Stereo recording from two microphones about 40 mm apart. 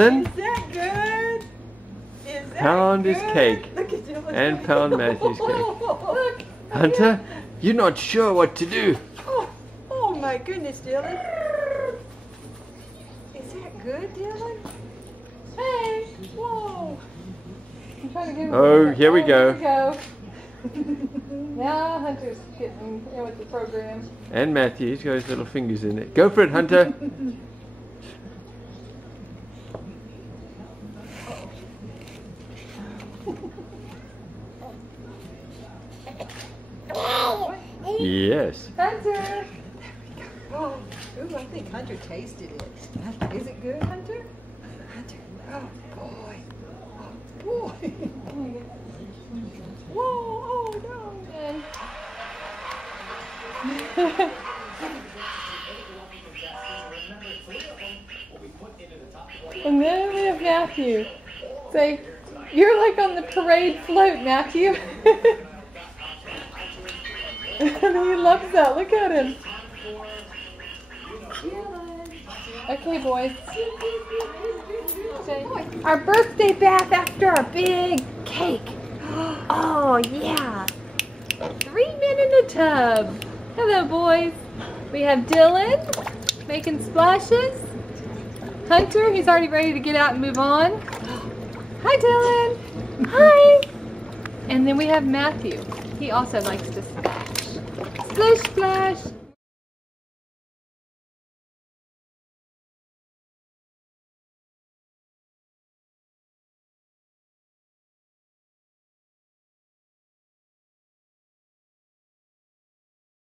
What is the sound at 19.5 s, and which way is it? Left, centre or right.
A woman's voice, centre.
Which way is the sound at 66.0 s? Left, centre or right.
Centre.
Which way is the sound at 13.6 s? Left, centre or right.
Centre.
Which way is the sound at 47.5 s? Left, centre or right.
Left.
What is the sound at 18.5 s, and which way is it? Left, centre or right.
Speech, centre.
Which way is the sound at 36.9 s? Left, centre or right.
Centre.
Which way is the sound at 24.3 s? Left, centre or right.
Left.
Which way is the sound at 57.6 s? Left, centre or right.
Centre.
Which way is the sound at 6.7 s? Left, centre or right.
Left.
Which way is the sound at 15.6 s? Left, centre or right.
Centre.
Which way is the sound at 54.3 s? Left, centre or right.
Centre.